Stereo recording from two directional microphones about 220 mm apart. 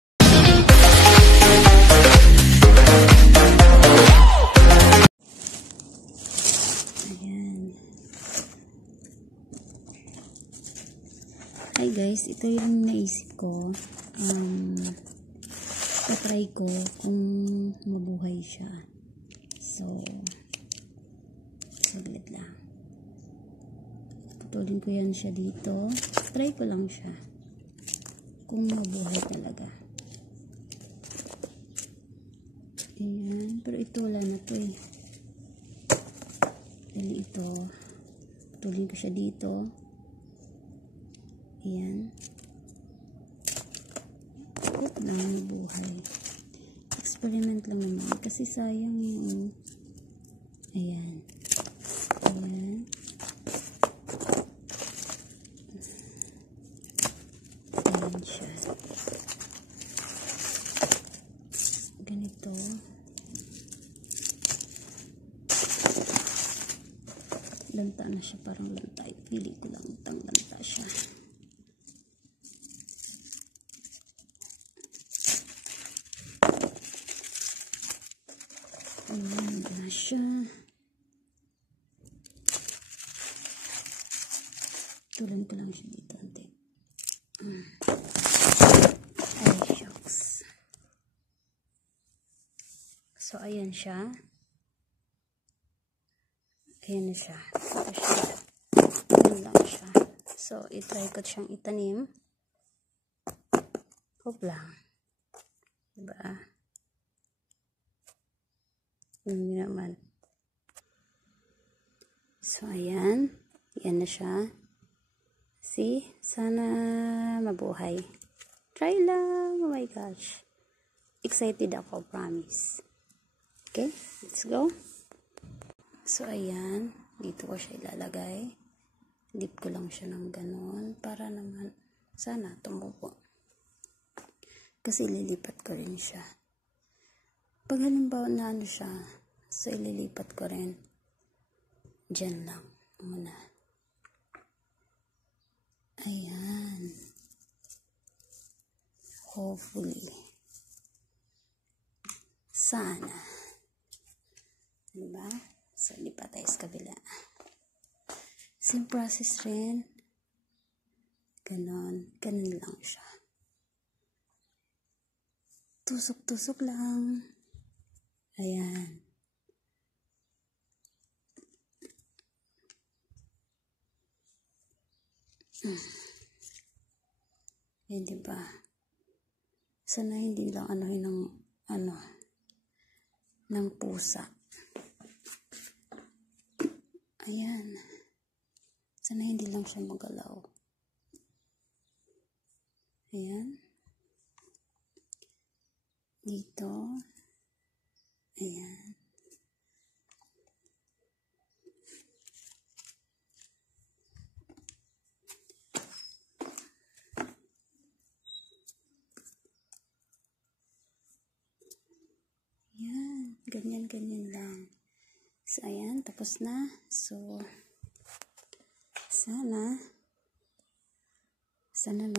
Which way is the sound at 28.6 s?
25° left (ahead or behind).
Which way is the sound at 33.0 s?
50° left (ahead or behind).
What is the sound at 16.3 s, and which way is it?
Speech, 55° left (ahead or behind).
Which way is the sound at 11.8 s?
55° left (ahead or behind).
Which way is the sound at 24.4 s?
50° left (ahead or behind).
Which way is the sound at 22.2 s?
50° left (ahead or behind).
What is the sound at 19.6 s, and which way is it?
Computer keyboard, 50° left (ahead or behind).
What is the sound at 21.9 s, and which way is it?
Speech, 50° left (ahead or behind).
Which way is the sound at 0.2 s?
Centre (ahead or behind).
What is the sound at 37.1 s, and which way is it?
Speech, 50° left (ahead or behind).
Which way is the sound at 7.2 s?
55° left (ahead or behind).